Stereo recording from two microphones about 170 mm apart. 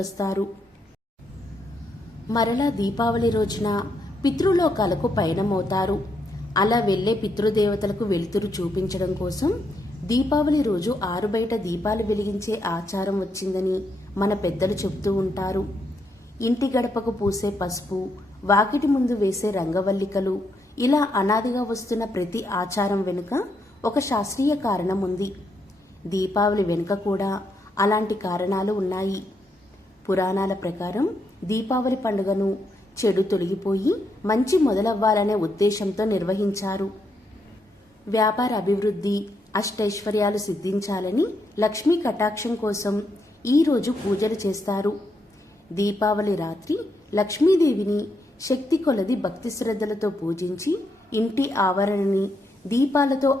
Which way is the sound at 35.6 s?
20° left (ahead or behind).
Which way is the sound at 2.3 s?
25° left (ahead or behind).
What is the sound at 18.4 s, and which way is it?
A woman's voice, 20° left (ahead or behind).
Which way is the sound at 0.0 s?
20° left (ahead or behind).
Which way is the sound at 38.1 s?
20° left (ahead or behind).